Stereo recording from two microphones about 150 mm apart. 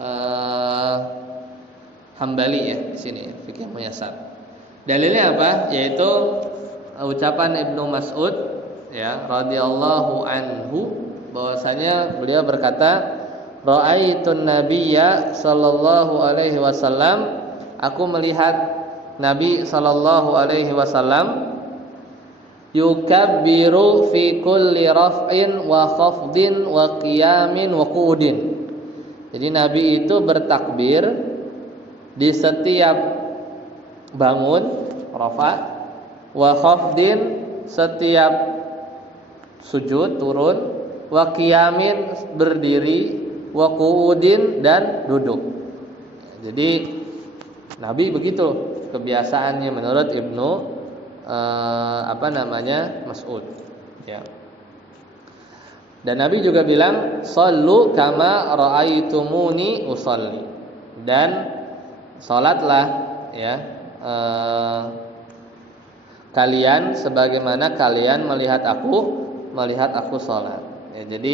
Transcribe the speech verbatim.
uh, Hambali ya di sini fikih muyasar. Dalilnya apa? Yaitu ucapan Ibnu Mas'ud ya radhiyallahu anhu bahwasanya beliau berkata, ra'aitun nabiyya sallallahu alaihi wasallam, aku melihat Nabi sallallahu alaihi wasallam yukabbiru fi kulli raf'in wa khafdin wa qiyamin wa qu'udin. Jadi Nabi itu bertakbir di setiap bangun rafa, wa khafdin setiap sujud turun, wa qiyamin berdiri, wa qu'udin dan duduk. Jadi Nabi begitu kebiasaannya menurut Ibnu eh, apa namanya Mas'ud ya. Dan Nabi juga bilang sallu kama ra'aitumuni usalli, dan salatlah ya eh, kalian sebagaimana kalian melihat aku melihat aku salat ya. Jadi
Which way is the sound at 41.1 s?
35° right (ahead or behind).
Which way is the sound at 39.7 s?
30° right (ahead or behind).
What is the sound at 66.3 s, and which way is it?
Speech, 35° right (ahead or behind).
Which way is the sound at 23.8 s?
40° right (ahead or behind).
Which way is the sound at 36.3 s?
45° right (ahead or behind).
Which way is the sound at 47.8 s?
30° right (ahead or behind).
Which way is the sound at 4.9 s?
50° right (ahead or behind).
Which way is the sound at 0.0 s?
45° right (ahead or behind).